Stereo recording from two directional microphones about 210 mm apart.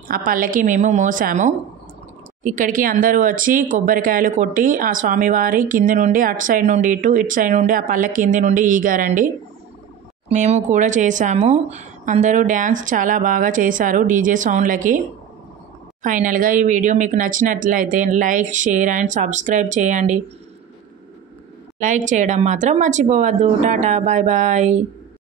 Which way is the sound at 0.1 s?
40° right (ahead or behind).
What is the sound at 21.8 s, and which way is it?
Speech, 35° right (ahead or behind).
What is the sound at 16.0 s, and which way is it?
Speech, 40° right (ahead or behind).